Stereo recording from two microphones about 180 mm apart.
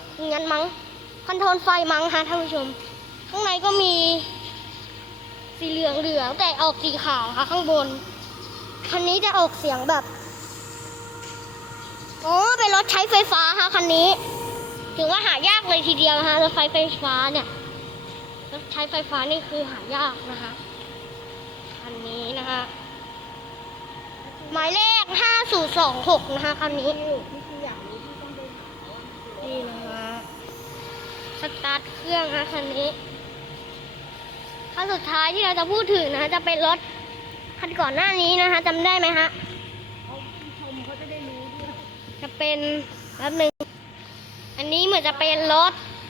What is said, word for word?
งั้นมั้งคอนโทรลไฟมั้งฮะท่านผู้ชมข้างในก็มีสีเหลืองเหลืองแต่ออกสีขาวค่ะข้างบนคันนี้จะออกเสียงแบบอ๋อเป็นรถใช้ไฟฟ้าค่ะคันนี้ถือว่าหายากเลยทีเดียวนะคะรถไฟไฟฟ้าเนี่ยรถใช้ไฟฟ้านี่คือหายากนะคะคันนี้นะคะหมายเลขห้าศูนย์สองหกนะคะคันนี้นี่นะคะสตาร์ทเครื่องนะคันนี้คันสุดท้ายที่เราจะพูดถึงนะคะจะเป็นรถคันก่อนหน้านี้นะคะจำได้ไหมฮะเขาจะได้รู้ด้วยจะเป็นแป๊บนึงอันนี้เหมือนจะเป็นรถ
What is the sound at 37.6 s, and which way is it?
A woman's voice, 5° right (ahead or behind).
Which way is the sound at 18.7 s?
15° right (ahead or behind).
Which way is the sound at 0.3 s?
10° right (ahead or behind).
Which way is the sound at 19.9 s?
20° right (ahead or behind).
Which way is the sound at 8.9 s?
10° right (ahead or behind).